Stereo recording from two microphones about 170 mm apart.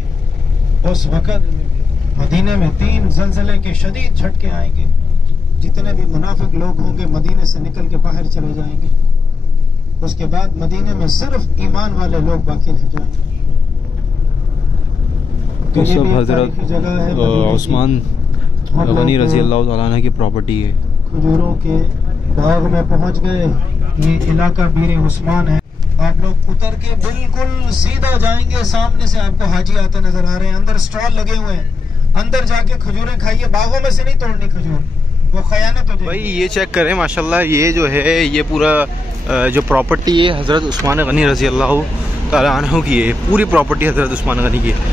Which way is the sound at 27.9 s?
10° right (ahead or behind).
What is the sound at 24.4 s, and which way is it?
Speech, 5° right (ahead or behind).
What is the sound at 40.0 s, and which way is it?
A man's voice, 30° right (ahead or behind).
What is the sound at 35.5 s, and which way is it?
A man's voice, 5° right (ahead or behind).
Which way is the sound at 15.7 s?
15° left (ahead or behind).